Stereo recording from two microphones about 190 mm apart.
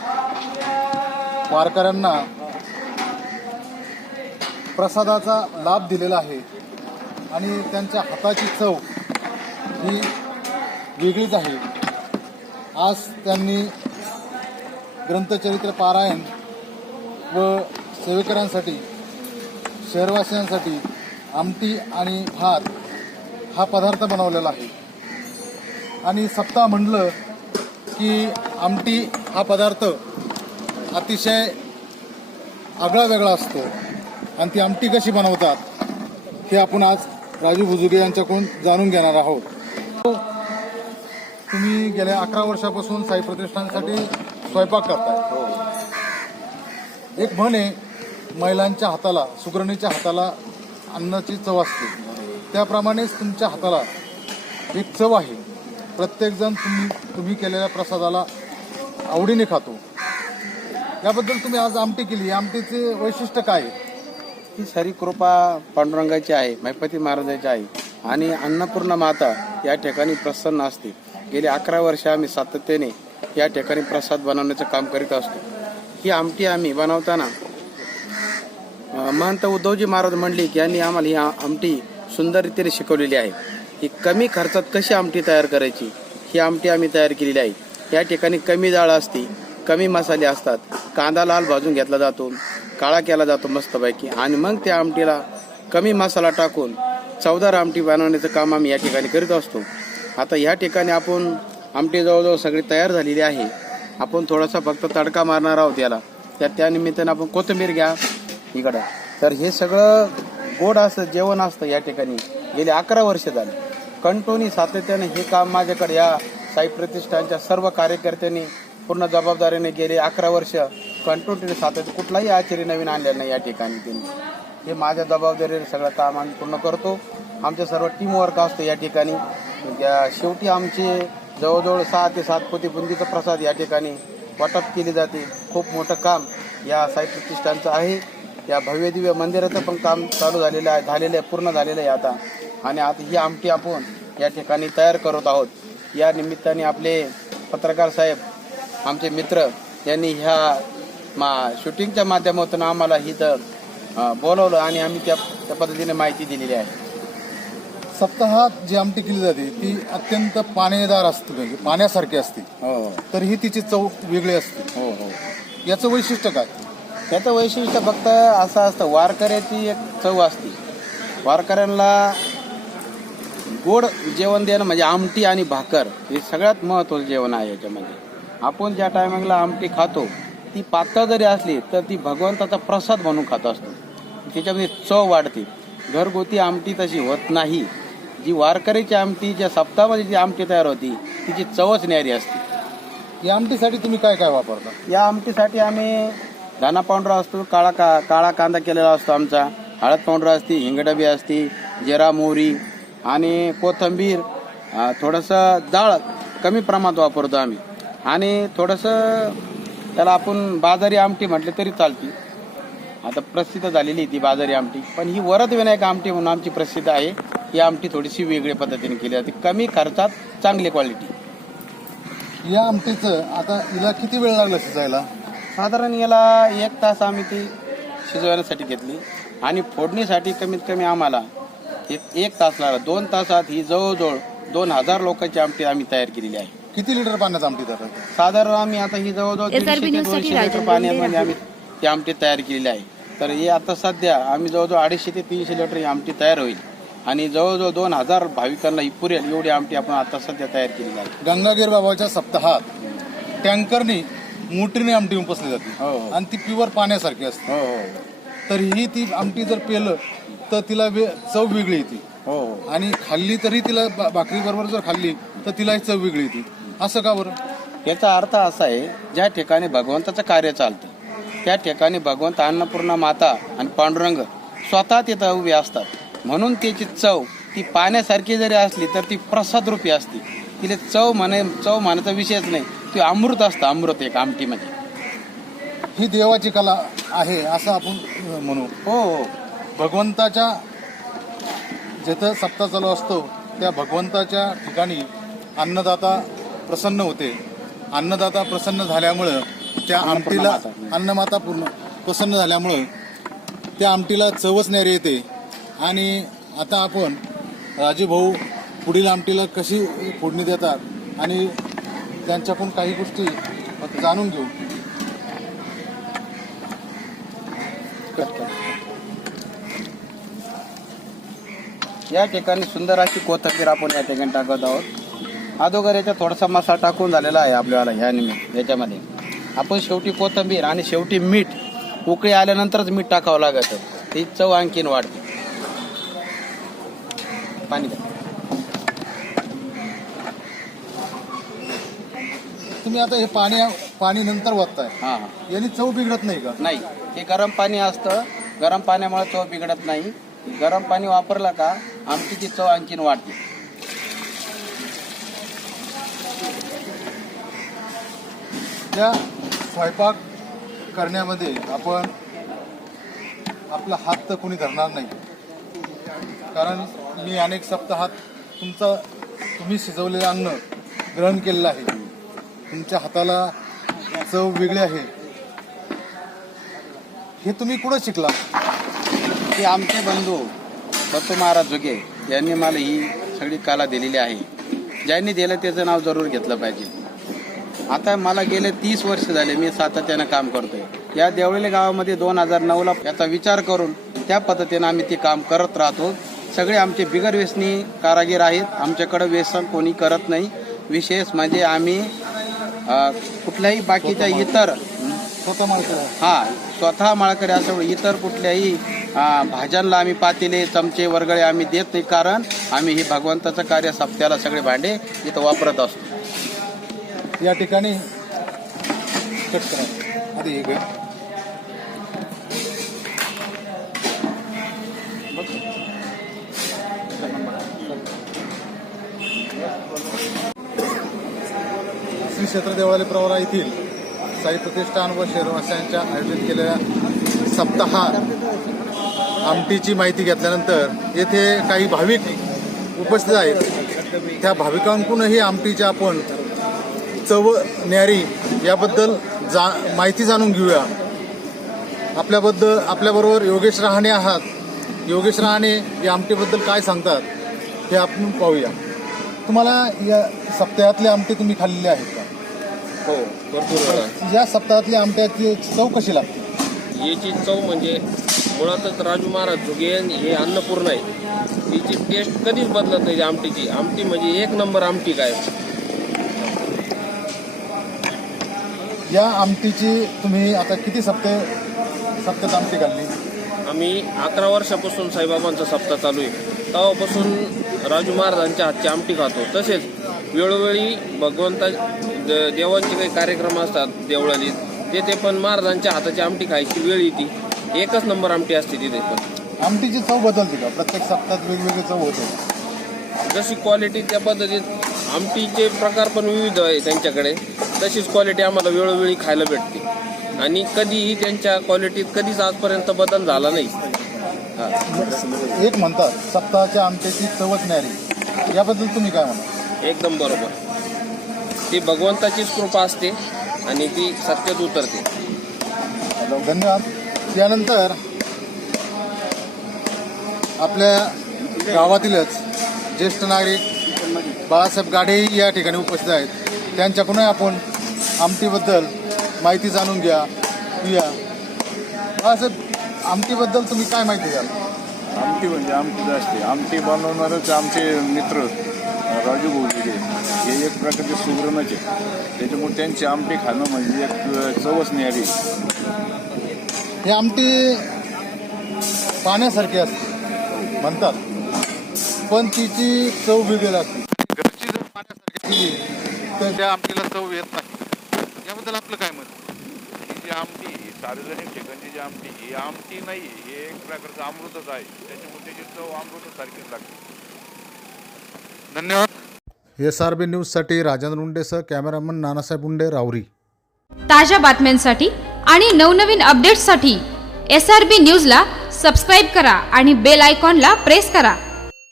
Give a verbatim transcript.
वारकऱ्यांना प्रसादाचा लाभ दिलेला आहे आणि त्यांच्या हाताची चव ही वेगळीच आहे. आज त्यांनी ग्रंथचरित्र पारायण व सेवेकरांसाठी शहरवासियांसाठी आमटी आणि भात हा पदार्थ बनवलेला आहे. आणि सप्ताह म्हणलं की आमटी हा पदार्थ अतिशय आगळा वेगळा असतो आणि ती आमटी कशी बनवतात हे आपण आज राजू भुजुगे यांच्याकडून जाणून घेणार आहोत. तुम्ही गेल्या अकरा वर्षापासून साई प्रतिष्ठानसाठी स्वयंपाक करताय. एक म्हण आहे, महिलांच्या हाताला, सुगरणीच्या हाताला अन्नाची चव असते. त्याप्रमाणेच तुमच्या हाताला एक चव आहे. प्रत्येकजण तुम्ही तुम्ही केलेल्या प्रसादाला आवडीने खातो. याबद्दल तुम्ही आज आमटी केली, आमटीचे वैशिष्ट्य काय आहे? ही सारी कृपा पांडुरंगाची आहे, महिपती महाराजांची आहे आणि अन्नपूर्णा माता या ठिकाणी प्रसन्न असते. गेले अकरा वर्ष आम्ही सातत्याने या ठिकाणी प्रसाद बनवण्याचं काम करीत असतो. ही आमटी आम्ही बनवताना महंत उद्धवजी महाराज मंडलिक यांनी आम्हाला ही आमटी सुंदर रीतीने शिकवलेली आहे. ही कमी खर्चात कशी आमटी तयार करायची ही आमटी आम्ही तयार केलेली आहे. या ठिकाणी कमी डाळ असते, कमी मसाले असतात, कांदा लाल भाजून घेतला जातो, काळा केला जातो मस्तपैकी आणि मग त्या आमटीला कमी मसाला टाकून चवदार आमटी बनवण्याचं काम आम्ही या ठिकाणी करीत असतो. आता या ठिकाणी आपण आमटी जवळजवळ सगळी तयार झालेली आहे. आपण थोडासा फक्त तडका मारणार आहोत याला. तर त्यानिमित्तानं आपण कोथिंबीर घ्या इकडं. तर हे सगळं गोड असं जेवण असतं या ठिकाणी. गेले अकरा वर्ष झाले कंटोनी सातत्याने हे काम माझ्याकडे या साई प्रतिष्ठानच्या सर्व कार्यकर्त्यांनी पूर्ण जबाबदारीने गेले अकरा वर्ष कंटोनी सातत्य कुठलाही आचार्य नवीन आणलेला नाही या ठिकाणी. त्यांनी हे माझ्या जबाबदारीने सगळं काम आम्ही पूर्ण करतो. आमचं सर्व टीमवर्क असतं या ठिकाणी. शेवटी आमचे जवळजवळ सहा ते सात पोती बुंदीचा प्रसाद या ठिकाणी वाटप केली जाते. खूप मोठं काम या साई प्रतिष्ठानचं आहे. या भव्य दिव्य मंदिराचं पण काम चालू झालेलं आहे, झालेलं आहे, पूर्ण झालेलं आहे आता. आणि आता ही आमटी आपण या ठिकाणी तयार करत आहोत. या निमित्ताने आपले पत्रकार साहेब, आमचे मित्र यांनी ह्या मा शूटिंगच्या माध्यमातून आम्हाला इथं बोलवलं आणि आम्ही त्या त्या पद्धतीने माहिती दिलेली आहे. सप्ताहात जी आमटी केली जाते ती अत्यंत पाणीदार असते, म्हणजे पाण्यासारखी असते. हो, तर ही तिची चव वेगळी असते. हो हो, याचं वैशिष्ट्य काय? त्याचं वैशिष्ट्य फक्त असं असतं, वारकऱ्याची एक चव असते. वारकऱ्यांना गोड जेवण देणं म्हणजे आमटी आणि भाकर हे सगळ्यात महत्त्वाचं जेवण आहे. याच्यामध्ये आपण ज्या टायमिंगला आमटी खातो ती पातळ जरी असली तर ती भगवंताचा प्रसाद म्हणून खात असतो. त्याच्यामध्ये चव वाढते. घरगुती आमटी तशी होत नाही. जी वारकरीची आमटी, ज्या सप्ताहामध्ये जी आमटी तयार होती तिची चवच न्यारी असते. या आमटीसाठी तुम्ही काय काय वापरता? या आमटीसाठी आम्ही दाना पावडर असतो, काळा का काळा कांदा केलेला असतो आमचा, हळद पावडर असते, हिंगडबी असते, जिरा मोहरी आणि कोथिंबीर, थोडंसं डाळ कमी प्रमाणात वापरतो आम्ही. आणि थोडंसं त्याला आपण बाजारी आमटी म्हटले तरी चालते. आता प्रसिद्ध झालेली ती बाजारी आमटी, पण ही वरद विनायक आमटी म्हणून आमची प्रसिद्ध आहे. ही आमटी थोडीशी वेगळ्या पद्धतीने केली जाते, कमी खर्चात चांगली क्वालिटी. या आमटीचं आता हिला किती वेळ लागला शिजायला? साधारण याला एक तास आम्ही ती शिजवण्यासाठी घेतली आणि फोडणीसाठी कमीत कमी आम्हाला एक एक तास लागला. दोन तासात ही जवळजवळ दोन हजार लोकांची आमटी आम्ही तयार केलेली आहे. किती लिटर पाण्यात आमटी तयार? साधारण आम्ही आता ही जवळजवळ दीडशे ते दोनशे लिटर पाण्यामध्ये आम्ही ती आमटी तयार केलेली आहे. तर हे आता सध्या आम्ही जवळजवळ अडीचशे ते तीनशे लिटर ही आमटी तयार होईल आणि जवळजवळ दोन हजार भाविकांना ही पुरेल एवढी आमटी आपण आता सध्या तयार केलेली आहे. गंगागीर बाबाच्या सप्ताहात टँकरनी मोटरीने आमटी उपसली जाते. हो. आणि ती प्युअर पाण्यासारखी असते. हो हो. तर ही ती आमटी जर पेलं तर तिला वे चव वेगळी येते. हो. आणि खाल्ली तरी तिला भाकरी बरोबर जर खाल्ली तर तिला चव वेगळी येते. असं का बरं? याचा अर्थ असा आहे, ज्या ठिकाणी भगवंताचं कार्य चालतं त्या ठिकाणी भगवंत, अन्नपूर्णा माता आणि पांडुरंग स्वतः तिथं उभे असतात. म्हणून त्याची चव ती पाण्यासारखी जरी असली तर ती प्रसादरूपी असते. तिला चव म्हणे चव म्हणायचा विषयच नाही, ती अमृत असतं. अमृत एक आमटीमध्ये. ही देवाची कला आहे असं आपण म्हणू. हो हो. भगवंताच्या जिथं सप्ताह चालू असतो त्या भगवंताच्या ठिकाणी अन्नदाता प्रसन्न होते. अन्नदाता प्रसन्न झाल्यामुळं त्या आमटीला अन्नमाता पूर्ण प्रसन्न झाल्यामुळं त्या आमटीला चवच न्यारी येते. आणि आता आपण राजू भाऊ पुढील आमटीला कशी फोडणी देतात आणि त्यांच्याकडून काही गोष्टी जाणून घेऊ. या ठिकाणी सुंदर अशी कोथिंबीर आपण या ठिकाणी टाकत आहोत. अगोदर याच्यात थोडासा मसाला टाकून झालेला आहे आपल्याला. ह्या निमित्त याच्यामध्ये आपण शेवटी कोथिंबीर आणि शेवटी मीठ, उकळी आल्यानंतरच मीठ टाकावं लागतं. ती चव आणखीन वाढते. पाणी द्या. तुम्ही आता हे पाणी पाणी नंतर वाटताय. हा हा याने चव बिघडत नाही का? नाही, हे गरम पाणी असतं. गरम पाण्यामुळे चव बिघडत नाही. गरम पाणी वापरलं का आमटीची चव आणखीन वाढते. या स्वयंपाक करण्यामध्ये आपण आपला हात तर कोणी धरणार नाही, कारण मी अनेक सप्ताहात तुमचा तुम्ही शिजवलेलं अन्न ग्रहण केलेलं आहे. तुमच्या हाताला चव वेगळी आहे. हे तुम्ही कुठं शिकला? की आमचे बंधू दत्तू महाराज जोगे यांनी मला ही सगळी कला दिलेली आहे. ज्यांनी दिलं त्याचं नाव जरूर घेतलं पाहिजे. आता मला गेले तीस वर्ष झाले मी सातत्यानं काम करतोय. या देवळी गावामध्ये दोन हजार नऊला याचा विचार करून त्या पद्धतीनं आम्ही ते काम करत राहतो. सगळे आमचे बिगर व्यसनी कारागीर आहेत. आमच्याकडे व्यसन कोणी करत नाही. विशेष म्हणजे आम्ही कुठल्याही बाकीच्या इतर स्वतः माळकरी हा स्वतः माळकरी असं इतर कुठल्याही भाज्यांना आम्ही पातेले चमचे वगैरे आम्ही देत नाही, कारण आम्ही हे भगवंताचं कार्य सप्त्याला सगळे भांडे इथं वापरत असतो. या ठिकाणी कट करा आधी हे श्री क्षेत्र देवळाली प्रवरा येथील साई प्रतिष्ठान व शेरवाशांच्या आयोजित केलेल्या सप्ताह आमटीची माहिती घेतल्यानंतर येथे काही भाविक उपस्थित आहेत. त्या भाविकांकडूनही आमटीची आपण चव न्यारी याबद्दल जा माहिती जाणून घेऊया. आपल्याबद्दल आपल्याबरोबर योगेश रहाणे आहात. योगेश रहाणे या आमटीबद्दल काय सांगतात हे आपण पाहूया. तुम्हाला या सप्ताहातली आमटी तुम्ही खाल्लेली आहेत का? हो, भरपूर. या सप्ताहातली आमट्याची चव कशी लागते? याची चव म्हणजे मुळातच राजू महाराज जोगे हे अन्नपूर्ण आहे. याची टेस्ट कधीच बदलत नाही. आमटीची आमटी म्हणजे एक नंबर आमटी काय. या आमटीची तुम्ही आता किती सप्ते सप्त्यात आमटी खाल्ली? आम्ही अकरा वर्षापासून साईबाबांचा सप्ताह चालू आहे. तेव्हापासून राजू महाराजांच्या हातची आमटी खातो. तसेच वेळोवेळी भगवंता देवांचे काही कार्यक्रम असतात देवळालीत, तेथे पण महाराजांच्या हाताची आमटी खायची वेळ येते. एकच नंबर आमटी असते तिथे. पण आमटीची चव बदलते का? प्रत्येक सप्ताहात वेगवेगळी चव होते. जशी क्वालिटी त्या पद्धतीत आमटीचे प्रकार पण विविध आहे त्यांच्याकडे. तशीच क्वालिटी आम्हाला वेळोवेळी खायला भेटते आणि कधीही त्यांच्या क्वालिटीत कधीच आजपर्यंत बदल झाला नाही. एक म्हणतात सप्ताहाच्या आमटीची चवच न्यारी, याबद्दल तुम्ही काय म्हणता? एकदम बरोबर. ती भगवंताचीच कृपा असते आणि ती सत्यात उतरते. धन्यवाद. त्यानंतर आपल्या गावातीलच ज्येष्ठ नागरिक बाळासाहेब गाढेही या ठिकाणी उपस्थित आहेत. त्यांच्याकडून आपण आमटीबद्दल माहिती जाणून घ्या घ्या बाळासाहेब, आमटीबद्दल तुम्ही काय माहिती द्याल? आमटी म्हणजे आमटी असते. आमटी बनवणारच आमचे मित्र राजू भाऊ जोगे हे एक प्रकारचे सुगरणच आहे. त्याच्यामुळे त्यांची आमटी खाणं म्हणजे एक चवच न्यारी. ही आमटी पाण्यासारखी असते म्हणतात, पण तिची चव वेगळी असते. घरची जर पाण्यासारखी असली तर त्या आमटीला चव येत नाही. याबद्दल आपलं काय मत? ही आमटी सार्वजनिक ठिकाणची जी आमटी ही आमटी नाही, हे एक प्रकारचं अमृतच आहे. त्याच्यामुळे त्याची चव अमृतासारखीच लागते. धन्यवाद. एस आर बी न्यूजसाठी राजेंद्र उंडेसह कॅमेरामन नानासाहेब उंडे, राहुरी. ताज्या बातम्यांसाठी आणि नवनवीन अपडेट्ससाठी एस आर बी न्यूजला सबस्क्राईब करा आणि बेल आयकॉनला प्रेस करा.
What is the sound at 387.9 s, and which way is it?
A man's voice, centre (ahead or behind).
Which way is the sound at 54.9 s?
5° right (ahead or behind).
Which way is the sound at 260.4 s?
Centre (ahead or behind).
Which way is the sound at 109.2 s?
15° left (ahead or behind).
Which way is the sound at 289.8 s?
10° right (ahead or behind).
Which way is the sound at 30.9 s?
Centre (ahead or behind).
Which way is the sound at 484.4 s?
Centre (ahead or behind).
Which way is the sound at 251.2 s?
25° right (ahead or behind).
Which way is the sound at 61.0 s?
5° right (ahead or behind).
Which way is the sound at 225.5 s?
10° left (ahead or behind).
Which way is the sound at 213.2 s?
Centre (ahead or behind).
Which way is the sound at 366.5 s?
10° right (ahead or behind).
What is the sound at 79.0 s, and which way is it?
Speech, centre (ahead or behind).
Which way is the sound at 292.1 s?
10° right (ahead or behind).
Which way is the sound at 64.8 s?
Centre (ahead or behind).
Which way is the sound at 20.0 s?
25° right (ahead or behind).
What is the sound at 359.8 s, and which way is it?
Speech, 15° right (ahead or behind).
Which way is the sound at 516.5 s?
15° right (ahead or behind).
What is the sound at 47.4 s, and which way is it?
Speech, 10° right (ahead or behind).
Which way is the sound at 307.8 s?
35° right (ahead or behind).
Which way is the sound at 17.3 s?
30° right (ahead or behind).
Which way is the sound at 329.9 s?
Centre (ahead or behind).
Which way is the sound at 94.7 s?
Centre (ahead or behind).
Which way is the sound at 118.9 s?
10° left (ahead or behind).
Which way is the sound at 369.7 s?
10° right (ahead or behind).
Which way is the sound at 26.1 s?
10° right (ahead or behind).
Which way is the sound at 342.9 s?
35° right (ahead or behind).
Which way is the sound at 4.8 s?
15° right (ahead or behind).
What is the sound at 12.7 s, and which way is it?
A man's voice, 30° right (ahead or behind).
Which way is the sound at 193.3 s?
30° right (ahead or behind).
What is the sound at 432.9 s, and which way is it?
Speech, 35° right (ahead or behind).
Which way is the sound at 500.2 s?
20° right (ahead or behind).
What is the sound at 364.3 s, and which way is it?
Speech, 15° right (ahead or behind).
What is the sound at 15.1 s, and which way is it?
Speech, 35° right (ahead or behind).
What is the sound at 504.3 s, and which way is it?
Speech, 5° right (ahead or behind).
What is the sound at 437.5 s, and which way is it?
A man's voice, centre (ahead or behind).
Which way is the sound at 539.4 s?
Centre (ahead or behind).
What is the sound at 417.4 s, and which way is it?
Speech, 35° right (ahead or behind).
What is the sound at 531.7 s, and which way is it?
Speech, 5° left (ahead or behind).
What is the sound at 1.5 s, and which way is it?
A man's voice, 5° right (ahead or behind).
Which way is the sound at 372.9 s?
15° right (ahead or behind).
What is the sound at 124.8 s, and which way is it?
Speech, 15° left (ahead or behind).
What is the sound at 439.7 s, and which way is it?
A man's voice, centre (ahead or behind).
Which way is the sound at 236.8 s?
20° right (ahead or behind).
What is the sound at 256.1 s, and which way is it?
A man's voice, centre (ahead or behind).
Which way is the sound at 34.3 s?
40° right (ahead or behind).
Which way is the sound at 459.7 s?
15° right (ahead or behind).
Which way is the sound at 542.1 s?
10° left (ahead or behind).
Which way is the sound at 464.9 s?
25° right (ahead or behind).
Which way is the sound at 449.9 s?
Centre (ahead or behind).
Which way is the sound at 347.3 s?
Centre (ahead or behind).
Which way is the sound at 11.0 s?
30° right (ahead or behind).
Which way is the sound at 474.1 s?
Centre (ahead or behind).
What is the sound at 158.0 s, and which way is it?
A man's voice, 20° right (ahead or behind).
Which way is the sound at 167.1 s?
30° left (ahead or behind).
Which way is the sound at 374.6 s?
15° right (ahead or behind).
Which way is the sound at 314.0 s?
25° right (ahead or behind).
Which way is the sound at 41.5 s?
15° right (ahead or behind).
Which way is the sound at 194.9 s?
15° left (ahead or behind).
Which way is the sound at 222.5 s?
25° right (ahead or behind).